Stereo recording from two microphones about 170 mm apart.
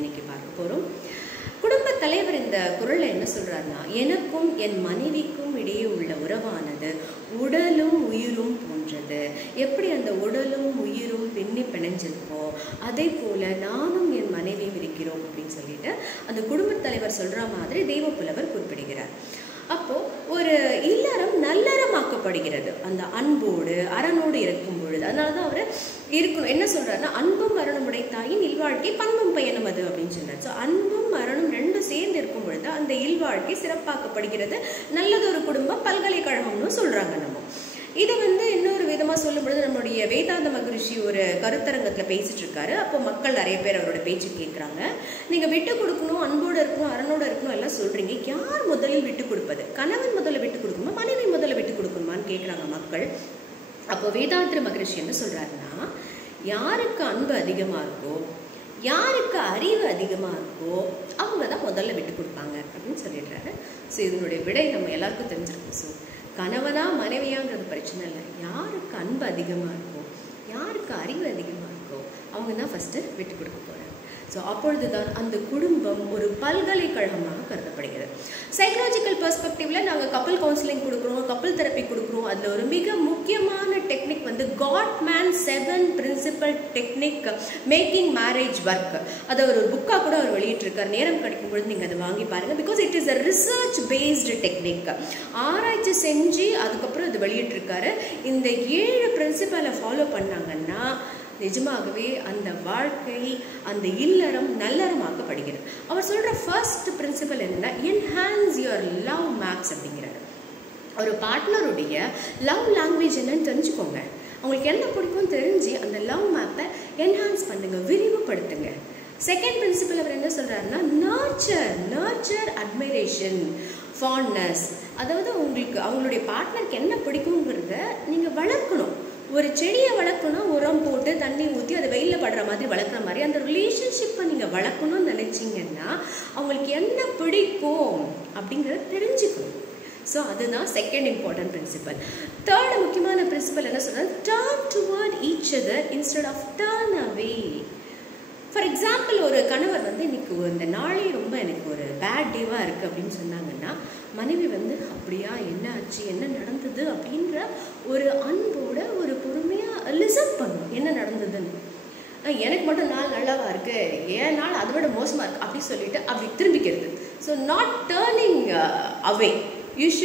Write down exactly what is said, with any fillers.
இன்னைக்கு பார்க்க போகிறோம். குடும்ப தலைவர் இந்த குறளில் என்ன சொல்கிறாருன்னா, எனக்கும் என் மனைவிக்கும் இடையே உள்ள உறவானது உடலும் உயிரும் போன்றது. எப்படி அந்த உடலும் உயிரும் பின்னி பிணைஞ்சிருக்கோ அதே போல் நானும் என் மனைவியும் இருக்கிறோம் அப்படின்னு சொல்லிட்டு அந்த குடும்பத் தலைவர் சொல்கிற மாதிரி தெய்வப்புலவர் குறிப்பிடுகிறார். அப்போது ஒரு இல்லறம் நல்லறமாக்கப்படுகிறது அந்த அன்போடு அரணோடு இருக்கும் பொழுது. அதனால தான் அவர் இருக்கணும் என்ன சொல்கிறாருன்னா, அன்பும் அறனும் உடைத்தாயின் இல்வாழ்க்கை பண்பும் பயணம் அது அப்படின்னு சொல்கிறார். ஸோ அன்பும் அறனும் ரெண்டும் சேர்ந்து இருக்கும் பொழுது அந்த இல்வாழ்க்கை சிறப்பாக்கப்படுகிறது. நல்லது ஒரு குடும்பம் பல்கலைக்கழகம்னு சொல்கிறாங்க. நம்ம இதை வந்து இன்னொரு விதமாக சொல்லும் பொழுது நம்மளுடைய வேதாந்த மகரிஷி ஒரு கருத்தரங்கத்தில் பேசிட்டு இருக்காரு. அப்போ மக்கள் நிறைய பேர் அவரோட பேச்சு கேட்குறாங்க. நீங்கள் விட்டு கொடுக்கணும், அன்போடு இருக்கணும், அரணோடு இருக்கணும் எல்லாம் சொல்கிறீங்க. யார் முதலில் விட்டு கொடுப்பது? கணவன் முதல்ல விட்டு கொடுக்கணுமா, மனைவி முதல்ல விட்டு கொடுக்கணுமான்னு கேட்குறாங்க மக்கள். அப்போ வேதாந்திர மகரிஷி என்ன சொல்கிறாருன்னா, யாருக்கு அன்பு அதிகமாக இருக்கோ, யாருக்கு அறிவு அதிகமாக இருக்கோ அவங்க தான் முதல்ல விட்டு கொடுப்பாங்க அப்படின்னு சொல்லிடுறாரு. ஸோ இதனுடைய விடை நம்ம எல்லாருக்கும் தெரிஞ்சிருக்கு. ஸோ கணவனா மனைவியாங்கிறது பிரச்சனை இல்லை. யாருக்கு அன்பு அதிகமாக இருக்கோ, யாருக்கு அறிவு அதிகமாக இருக்கோ அவங்க தான் ஃபஸ்ட்டு விட்டு கொடுக்க போகிறாங்க. ஸோ அப்பொழுது தான் அந்த குடும்பம் ஒரு பல்கலைக்கழகமாக கருதப்படுகிறது. சைக்கலாஜிக்கல் பெர்ஸ்பெக்டிவில் நாங்கள் கப்பல் கவுன்சிலிங் கொடுக்குறோம், கப்பல் தெரப்பி கொடுக்குறோம். அதில் ஒரு மிக முக்கியமான டெக்னிக் வந்து godman seven principal technique making marriage work. அதை ஒரு புக்காக கூட அவர் வெளியிட்டிருக்கார். நேரம் கிடைக்கும்பொழுது நீங்கள் அதை வாங்கி பாருங்கள். Because it is a research based technique. ஆராய்ச்சி செஞ்சு அதுக்கப்புறம் அது வெளியிட்டிருக்காரு. இந்த ஏழு பிரின்சிபலை ஃபாலோ பண்ணாங்கன்னா நிஜமாகவே அந்த வாழ்க்கை அந்த இல்லறம் நல்லறமாக்கப்படுகிறது. அவர் சொல்கிற ஃபர்ஸ்ட் பிரின்சிபல் என்னன்னா, என்ஹான்ஸ் யுவர் லவ் மேப்ஸ் அப்படிங்கிறாரு. ஒரு பார்ட்னருடைய லவ் லாங்குவேஜ் என்னன்னு தெரிஞ்சுக்கோங்க. அவங்களுக்கு என்ன பிடிக்கும் தெரிஞ்சு அந்த லவ் மேப்பை என்ஹான்ஸ் பண்ணுங்க, விரிவுபடுத்துங்க. செகண்ட் பிரின்சிபல் அவர் என்ன சொல்கிறாருன்னா, நர்ச்சர் நர்ச்சர் அட்மைரேஷன் ஃபாண்ட்னஸ். அதாவது உங்களுக்கு அவங்களுடைய பார்ட்னருக்கு என்ன பிடிக்குங்கிறத நீங்கள் வளர்க்கணும். ஒரு செடியை வளர்க்கணும், உரம் போட்டு தண்ணி ஊற்றி அதை வெயிலில் படுற மாதிரி வளர்க்குற மாதிரி அந்த ரிலேஷன்ஷிப்பை நீங்கள் வளர்க்கணும்னு நினச்சிங்கன்னா அவங்களுக்கு என்ன பிடிக்கும் அப்படிங்கிறத தெரிஞ்சுக்கணும். ஸோ அதுதான் செகண்ட் இம்பார்ட்டன்ட் பிரின்சிபல். தேர்டு முக்கியமான பிரின்சிபல் என்ன சொல்கிறேன், turn toward each other instead of turn away. For example, ஒரு கணவர் வந்து இன்னைக்கு இந்த நாளே ரொம்ப எனக்கு ஒரு பேட் டேவாக இருக்குது அப்படின்னு சொன்னாங்கன்னா மனைவி வந்து அப்படியா, என்ன ஆச்சு, என்ன நடந்தது அப்படின்ற ஒரு அன்போட ஒரு பொறுமையாக லிசன் பண்ணணும் என்ன நடந்ததுன்னு. எனக்கு மட்டும் நாள் நல்லாவா இருக்குது, ஏன் நாள் அதை விட மோசமாக இருக்குது அப்படி சொல்லிட்டு அப்படி திரும்பிக்கிறது. So not turning away. You should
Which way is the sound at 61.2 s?
10° left (ahead or behind).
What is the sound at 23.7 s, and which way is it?
A woman's voice, 10° left (ahead or behind).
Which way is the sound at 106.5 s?
15° left (ahead or behind).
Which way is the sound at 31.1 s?
10° left (ahead or behind).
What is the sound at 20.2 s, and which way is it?
A woman's voice, 10° left (ahead or behind).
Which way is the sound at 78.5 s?
10° left (ahead or behind).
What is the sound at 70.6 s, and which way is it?
A woman's voice, 10° left (ahead or behind).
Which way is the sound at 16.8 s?
10° left (ahead or behind).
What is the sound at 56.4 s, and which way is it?
A woman's voice, 10° left (ahead or behind).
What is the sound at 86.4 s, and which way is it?
A woman's voice, 10° left (ahead or behind).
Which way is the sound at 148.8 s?
10° left (ahead or behind).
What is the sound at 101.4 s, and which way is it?
A woman's voice, 10° left (ahead or behind).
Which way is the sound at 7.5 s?
10° left (ahead or behind).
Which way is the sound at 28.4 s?
10° left (ahead or behind).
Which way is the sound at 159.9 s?
10° left (ahead or behind).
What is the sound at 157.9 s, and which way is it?
A woman's voice, 10° left (ahead or behind).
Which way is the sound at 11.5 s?
10° left (ahead or behind).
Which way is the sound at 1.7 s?
10° left (ahead or behind).